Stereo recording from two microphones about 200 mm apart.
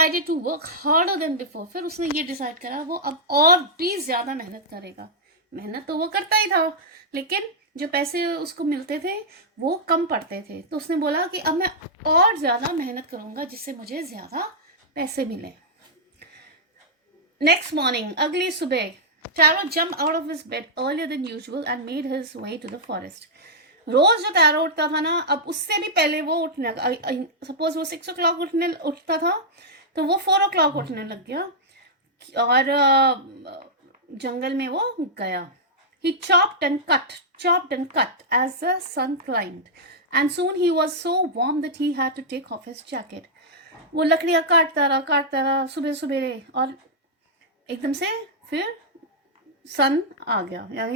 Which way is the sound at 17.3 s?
55° right (ahead or behind).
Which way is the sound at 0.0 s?
45° right (ahead or behind).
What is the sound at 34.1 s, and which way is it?
A woman's voice, 55° right (ahead or behind).